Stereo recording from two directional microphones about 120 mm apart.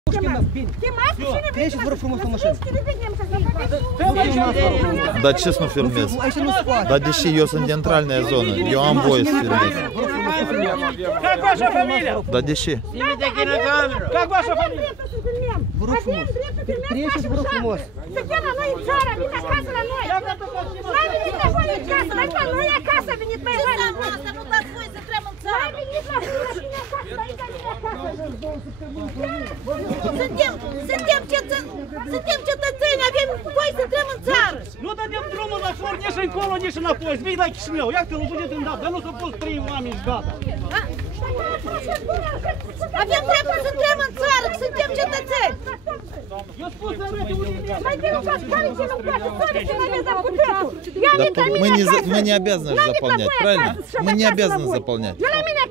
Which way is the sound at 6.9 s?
25° right (ahead or behind).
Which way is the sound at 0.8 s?
35° right (ahead or behind).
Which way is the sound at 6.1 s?
50° right (ahead or behind).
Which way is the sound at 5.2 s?
5° right (ahead or behind).